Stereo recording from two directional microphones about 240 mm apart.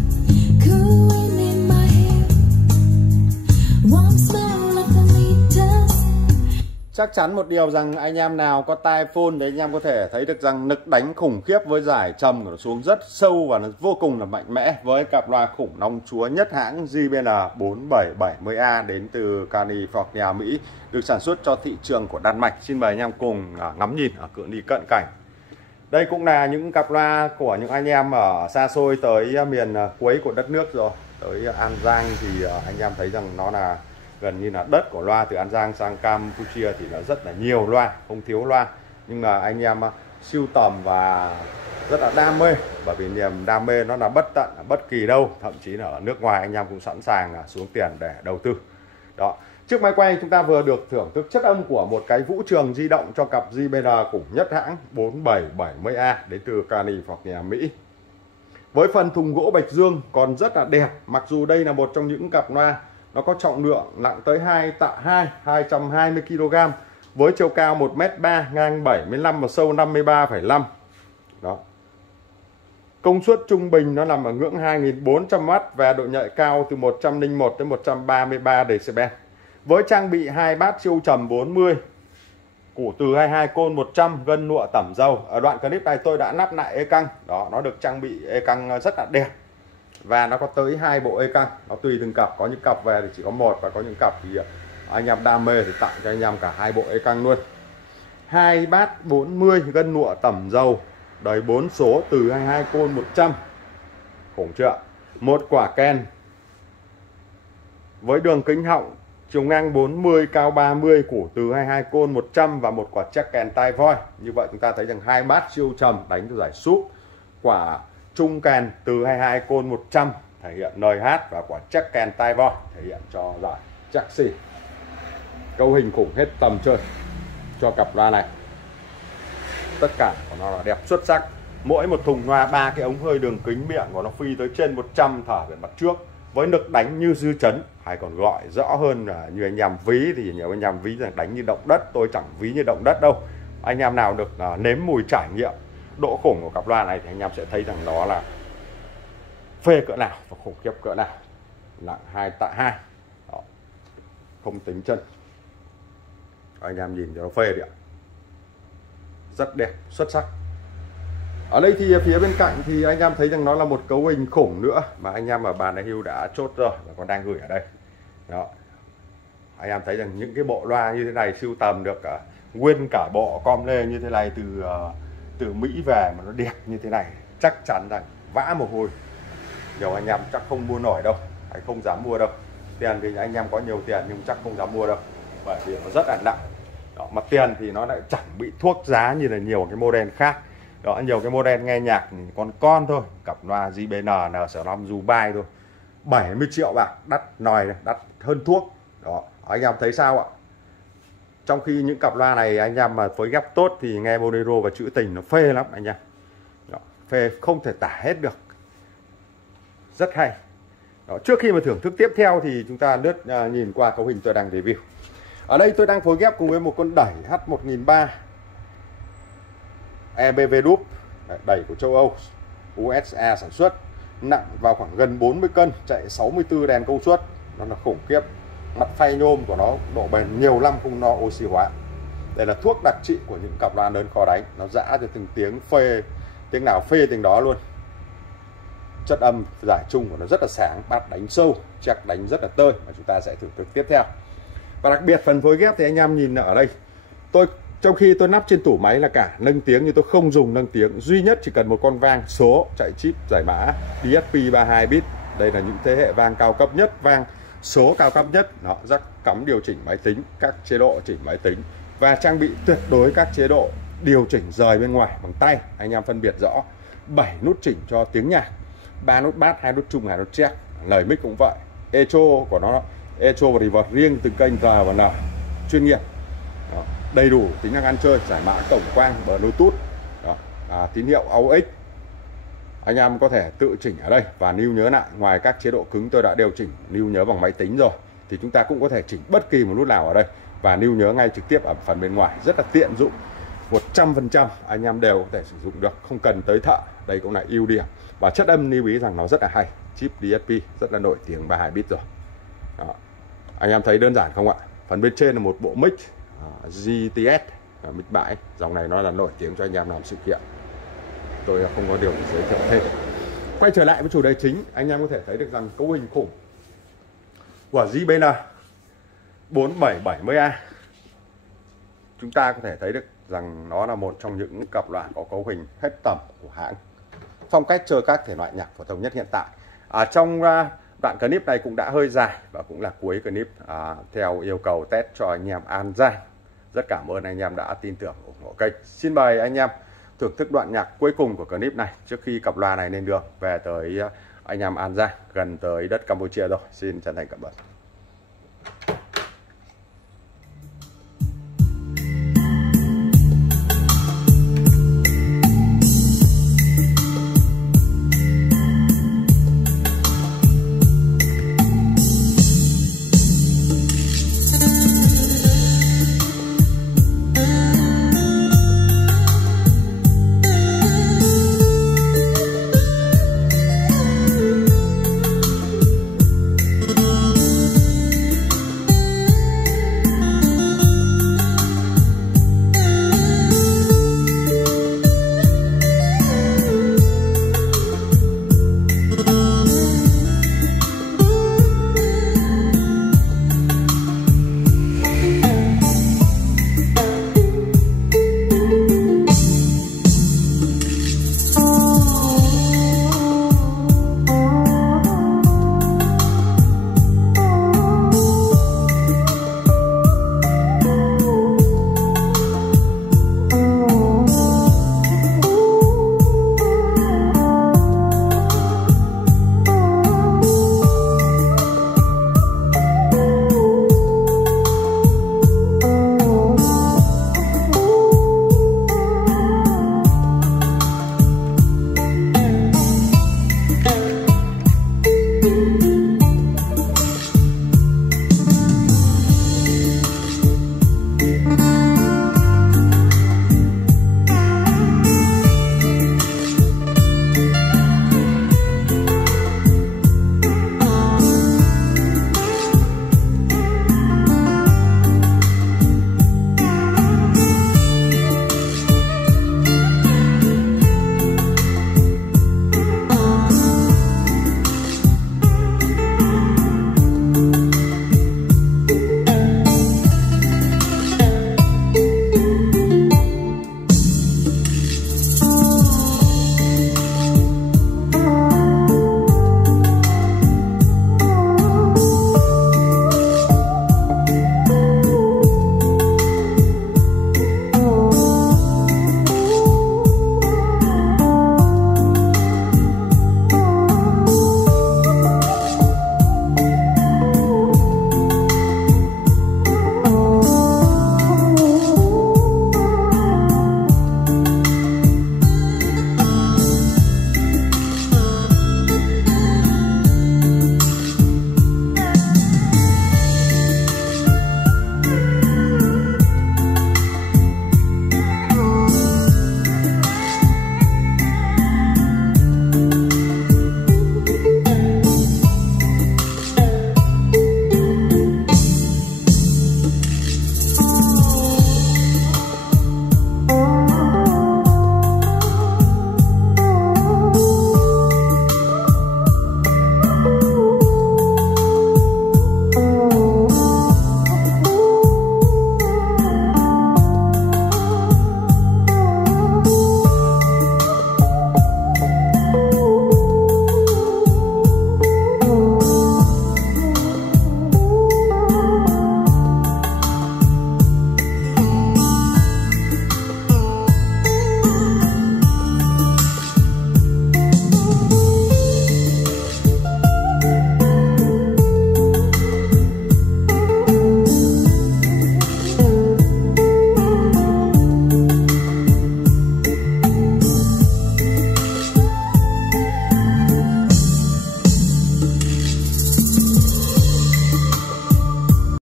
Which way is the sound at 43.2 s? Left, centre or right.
Centre.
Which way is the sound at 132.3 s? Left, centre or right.
Centre.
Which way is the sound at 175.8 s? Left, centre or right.
Centre.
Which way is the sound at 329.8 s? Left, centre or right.
Centre.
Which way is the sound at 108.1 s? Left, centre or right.
Centre.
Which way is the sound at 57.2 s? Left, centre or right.
Centre.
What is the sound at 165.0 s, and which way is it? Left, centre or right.
Speech, centre.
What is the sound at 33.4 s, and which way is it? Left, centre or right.
Speech, left.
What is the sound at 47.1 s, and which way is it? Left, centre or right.
Speech, centre.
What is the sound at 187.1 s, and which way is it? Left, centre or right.
Speech, centre.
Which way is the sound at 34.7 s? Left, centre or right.
Centre.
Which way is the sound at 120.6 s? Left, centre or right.
Centre.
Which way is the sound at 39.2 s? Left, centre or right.
Centre.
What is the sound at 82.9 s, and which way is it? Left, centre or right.
A man's voice, centre.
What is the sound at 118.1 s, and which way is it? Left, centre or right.
A man's voice, centre.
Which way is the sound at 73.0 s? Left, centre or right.
Centre.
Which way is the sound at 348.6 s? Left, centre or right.
Right.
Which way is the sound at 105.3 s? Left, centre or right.
Centre.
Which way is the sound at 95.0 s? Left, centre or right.
Left.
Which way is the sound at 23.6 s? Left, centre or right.
Centre.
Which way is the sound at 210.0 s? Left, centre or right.
Centre.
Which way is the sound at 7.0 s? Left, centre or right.
Centre.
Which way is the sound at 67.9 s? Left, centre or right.
Centre.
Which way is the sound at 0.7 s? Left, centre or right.
Centre.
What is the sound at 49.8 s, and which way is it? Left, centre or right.
Speech, centre.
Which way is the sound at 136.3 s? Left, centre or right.
Centre.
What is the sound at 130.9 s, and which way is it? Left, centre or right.
A man's voice, centre.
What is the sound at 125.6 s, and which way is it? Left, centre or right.
Speech, left.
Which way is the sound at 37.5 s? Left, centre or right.
Centre.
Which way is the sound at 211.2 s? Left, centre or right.
Centre.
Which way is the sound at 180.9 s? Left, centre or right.
Centre.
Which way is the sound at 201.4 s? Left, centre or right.
Centre.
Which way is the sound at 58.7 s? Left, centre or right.
Centre.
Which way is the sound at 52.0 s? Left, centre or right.
Centre.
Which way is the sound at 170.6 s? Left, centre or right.
Centre.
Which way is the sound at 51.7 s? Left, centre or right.
Left.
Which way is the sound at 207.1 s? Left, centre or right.
Centre.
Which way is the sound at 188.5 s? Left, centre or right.
Centre.